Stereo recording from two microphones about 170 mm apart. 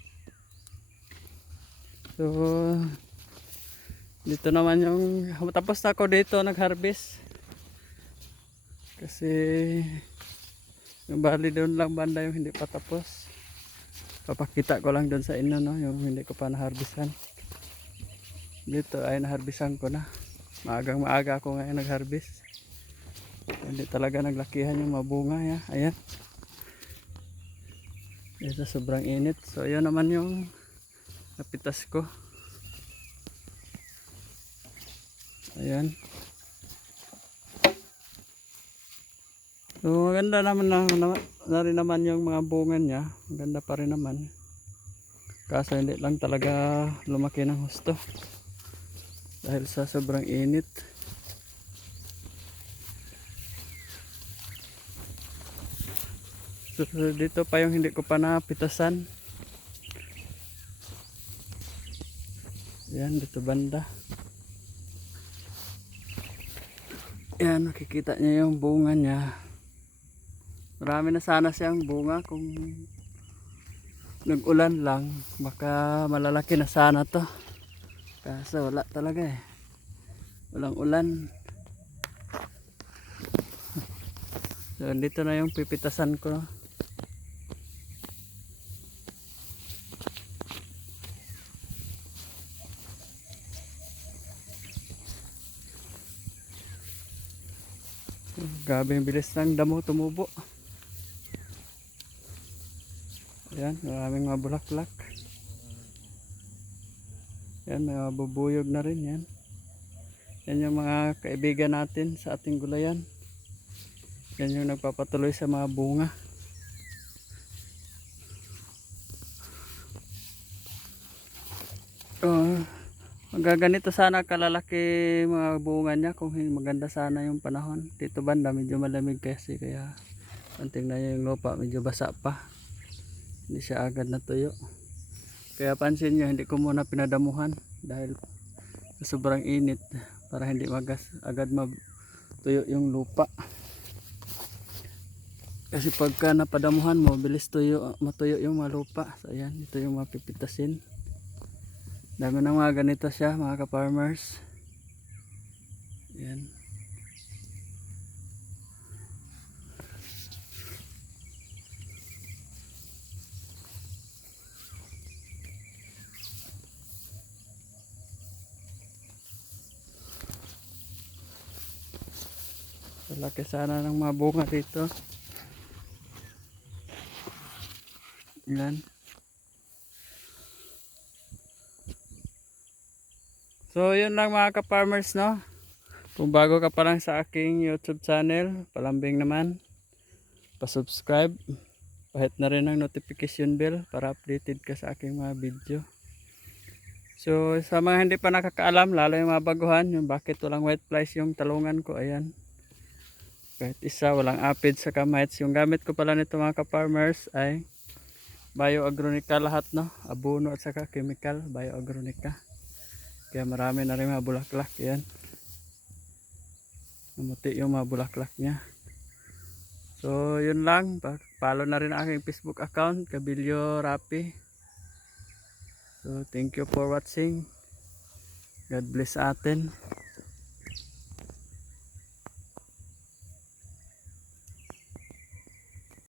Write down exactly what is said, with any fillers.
So dito naman yung tapos na ako dito nag-harvest. Kasi yung bali doon lang banda yung hindi pa tapos. Papakita ko lang doon sa inyo no, yung hindi ko pa na-harvestan. Dito ay na-harvestan ko na. Maagang maaga ako ngayon nag-harvest. Hindi talaga naglakihan yung mabunga ya. Ayan. Ito sobrang init. So yun naman yung napitas ko. Ayan. So maganda naman na, na, na rin naman yung mga bunga niya. Maganda pa rin naman. Kaso hindi lang talaga lumaki ng husto. Dahil sa sobrang init. So dito pa yung hindi ko pa napitasan. Yan dito banda. Yan makikita niya yung bunga niya. Marami na sana siyang bunga kung nag-ulan lang. Baka malalaki na sana to. Kaso wala talaga eh. Walang ulan. So dito na yung pipitasan ko. Grabe yung bilis ng damo tumubo. Ayan, maraming mga bulaklak. Ayan, may mga bubuyog na rin yan. Yan yung mga kaibigan natin sa ating gulayan. Yan yung nagpapatuloy sa mga bunga. Oh, magaganito sana kalalaki mga bunga niya kung maganda sana yung panahon. Dito banda medyo malamig kasi kaya tingnan niyo yung lupa medyo basa pa. Hindi siya agad natuyo. Kaya pansin niyo hindi ko muna pinadamuhan dahil sobrang init para hindi magas agad matuyo yung lupa. Kasi pagka napadamuhan mo bilis tuyo matuyo yung mga lupa. So ayan, ito yung mapipitasin. Dami ng mga ganito siya mga ka-farmers. Yan. Laki sana ng mga bunga dito. Yan. So yun lang mga ka-farmers no. Kung bago ka pa lang sa aking YouTube channel, palambing naman, pa-subscribe, pahit na rin ang notification bell para updated ka sa aking mga video. So sa mga hindi pa nakakaalam, lalo yung mga baguhan, yung bakit walang white flies yung talungan ko, ayan. Kahit isa, walang aphids sa mites. Yung gamit ko pala nito mga ka-farmers ay bioagronica lahat no, abono at saka chemical, bioagronica. Kaya marami na rin mga bulaklak. Yan. Namuti yung mga bulaklak niya. So yun lang. Follow na rin aking Facebook account, Kabilyo Rapi. So thank you for watching. God bless atin.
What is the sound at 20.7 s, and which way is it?
Speech, 15° left (ahead or behind).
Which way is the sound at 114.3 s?
15° left (ahead or behind).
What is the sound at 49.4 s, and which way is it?
Speech, 20° left (ahead or behind).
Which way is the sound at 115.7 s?
20° left (ahead or behind).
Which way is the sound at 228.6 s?
15° left (ahead or behind).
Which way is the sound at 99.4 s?
5° left (ahead or behind).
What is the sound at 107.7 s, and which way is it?
Speech, 10° left (ahead or behind).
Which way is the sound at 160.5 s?
15° left (ahead or behind).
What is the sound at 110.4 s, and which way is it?
Speech, 10° left (ahead or behind).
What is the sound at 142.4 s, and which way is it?
Speech, 20° right (ahead or behind).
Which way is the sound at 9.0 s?
15° left (ahead or behind).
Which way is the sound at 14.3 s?
15° left (ahead or behind).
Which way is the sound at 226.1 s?
10° left (ahead or behind).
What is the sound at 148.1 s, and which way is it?
Speech, 20° left (ahead or behind).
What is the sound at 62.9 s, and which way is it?
Speech, 25° left (ahead or behind).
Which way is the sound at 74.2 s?
10° left (ahead or behind).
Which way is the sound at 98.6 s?
10° left (ahead or behind).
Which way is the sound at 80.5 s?
5° left (ahead or behind).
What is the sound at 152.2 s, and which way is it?
Speech, 15° left (ahead or behind).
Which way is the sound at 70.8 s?
5° left (ahead or behind).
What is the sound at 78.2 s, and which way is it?
Speech, 10° left (ahead or behind).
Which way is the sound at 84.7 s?
5° left (ahead or behind).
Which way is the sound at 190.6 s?
20° left (ahead or behind).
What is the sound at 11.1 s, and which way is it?
Speech, 20° left (ahead or behind).